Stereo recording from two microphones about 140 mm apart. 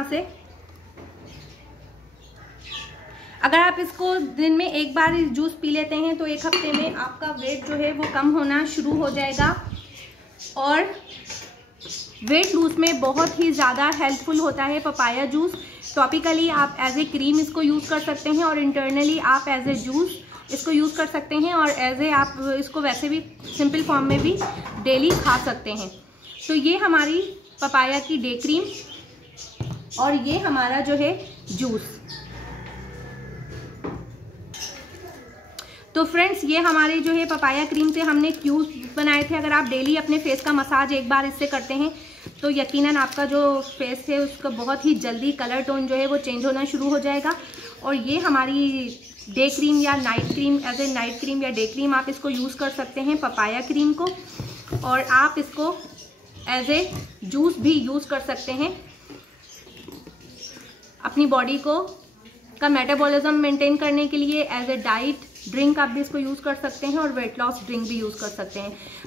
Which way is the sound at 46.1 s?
5° right (ahead or behind).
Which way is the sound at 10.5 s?
Centre (ahead or behind).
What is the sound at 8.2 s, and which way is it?
A woman's voice, centre (ahead or behind).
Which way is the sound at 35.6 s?
5° right (ahead or behind).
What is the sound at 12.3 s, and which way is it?
A woman's voice, 10° right (ahead or behind).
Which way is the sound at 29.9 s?
20° right (ahead or behind).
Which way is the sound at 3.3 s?
Centre (ahead or behind).